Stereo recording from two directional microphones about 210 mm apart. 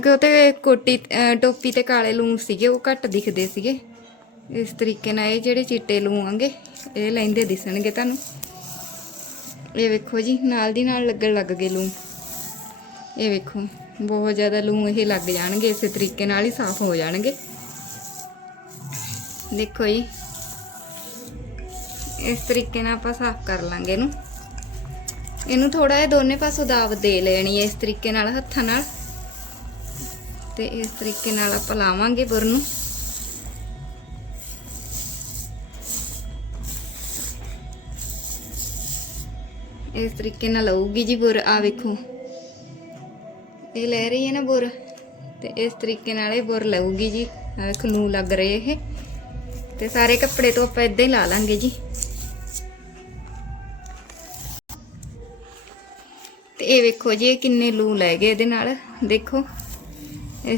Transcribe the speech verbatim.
ਉਹਤੇ ਕੋਟੀ ਟੋਪੀ ਤੇ ਕਾਲੇ ਲੂਣ ਸੀਗੇ, ਉਹ ਘੱਟ ਦਿਖਦੇ ਸੀਗੇ। ਇਸ ਤਰੀਕੇ ਨਾਲ ਇਹ ਜਿਹੜੇ ਚਿੱਟੇ ਲੂਣ ਆਂਗੇ ਇਹ ਲੈਂਦੇ ਦਿਸਣਗੇ ਤੁਹਾਨੂੰ। ਇਹ ਵੇਖੋ ਜੀ, ਨਾਲ ਦੀ ਨਾਲ ਲੱਗਣ ਲੱਗ ਗਏ ਲੂਣ। ਇਹ ਵੇਖੋ ਬਹੁਤ ਜ਼ਿਆਦਾ ਲੂਣ ਇਹ ਲੱਗ ਜਾਣਗੇ, ਇਸੇ ਤਰੀਕੇ ਨਾਲ ਹੀ ਸਾਫ਼ ਹੋ ਜਾਣਗੇ। ਦੇਖੋ ਜੀ, ਇਸ ਤਰੀਕੇ ਨਾਲ ਆਪਾਂ ਸਾਫ਼ ਕਰ ਲਾਂਗੇ ਇਹਨੂੰ। ਇਹਨੂੰ ਥੋੜਾ ਜਿਹਾ ਦੋਨੇ ਪਾਸੋਂ ਦਾਬ ਦੇ ਲੈਣੀ ਹੈ ਇਸ ਤਰੀਕੇ ਨਾਲ ਹੱਥਾਂ ਨਾਲ, ਤੇ ਇਸ ਤਰੀਕੇ ਨਾਲ ਆਪਾਂ ਲਾਵਾਂਗੇ ਬੁਰ ਨੂੰ। ਇਸ ਤਰੀਕੇ ਨਾਲ ਲਾਊਗੀ ਜੀ ਬੁਰ। ਆ ਵੇਖੋ ਇਹ ਲੈ ਰਹੀ ਹੈ ਨਾ ਬੁਰ, ਤੇ ਇਸ ਤਰੀਕੇ ਨਾਲ ਇਹ ਬੁਰ ਲਾਊਗੀ ਜੀ। ਆ ਵੇਖੋ ਲੂਣ ਲੱਗ ਰਹੇ ਇਹ, ਤੇ ਸਾਰੇ ਕੱਪੜੇ ਤੋਂ ਆਪਾਂ ਇਦਾਂ ਹੀ ਲਾ ਲਾਂਗੇ ਜੀ। ਤੇ ਇਹ ਵੇਖੋ ਜੀ ਇਹ ਕਿੰਨੇ ਲੂ ਲੈ ਗਏ ਇਹਦੇ ਨਾਲ, ਦੇਖੋ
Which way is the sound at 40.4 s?
50° left (ahead or behind).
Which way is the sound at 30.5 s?
50° left (ahead or behind).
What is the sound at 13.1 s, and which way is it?
Speech, 45° left (ahead or behind).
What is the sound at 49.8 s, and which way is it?
A woman's voice, 45° left (ahead or behind).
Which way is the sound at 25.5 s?
50° left (ahead or behind).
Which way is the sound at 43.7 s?
40° left (ahead or behind).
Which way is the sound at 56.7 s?
45° left (ahead or behind).